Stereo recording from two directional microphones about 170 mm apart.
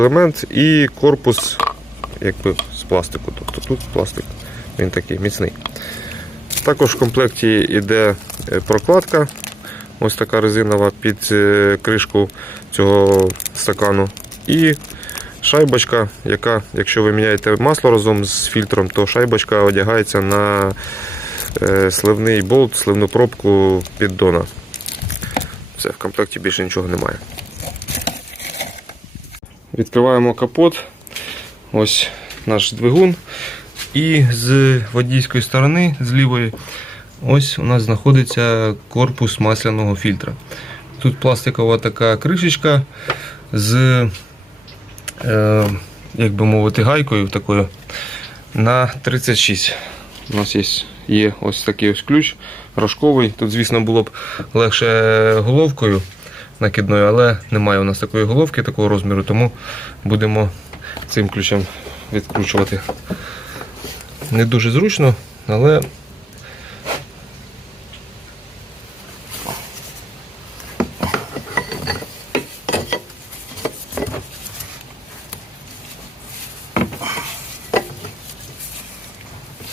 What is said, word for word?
елемент і корпус якби з пластику, тобто тут пластик, він такий міцний. Також в комплекті йде прокладка, ось така резинова під кришку цього стакану. І шайбочка, яка, якщо ви міняєте масло разом з фільтром, то шайбочка одягається на сливний болт, сливну пробку піддона. Все, в комплекті більше нічого немає. Відкриваємо капот. Ось наш двигун. І з водійської сторони, з лівої, ось у нас знаходиться корпус масляного фільтра. Тут пластикова така кришечка з, е, як би мовити, гайкою такою на тридцять шість. У нас є, є ось такий ось ключ рожковий. Тут, звісно, було б легше головкою накидною, але немає у нас такої головки, такого розміру, тому будемо цим ключем відкручувати. Не дуже зручно, але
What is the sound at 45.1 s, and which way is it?
Speech, centre (ahead or behind).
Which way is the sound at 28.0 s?
90° left.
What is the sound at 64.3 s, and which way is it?
Speech, 5° right (ahead or behind).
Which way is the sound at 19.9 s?
15° left (ahead or behind).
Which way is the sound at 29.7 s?
5° left (ahead or behind).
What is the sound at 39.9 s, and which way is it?
Speech, 5° left (ahead or behind).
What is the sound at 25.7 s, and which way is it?
Speech, 10° left (ahead or behind).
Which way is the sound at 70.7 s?
5° right (ahead or behind).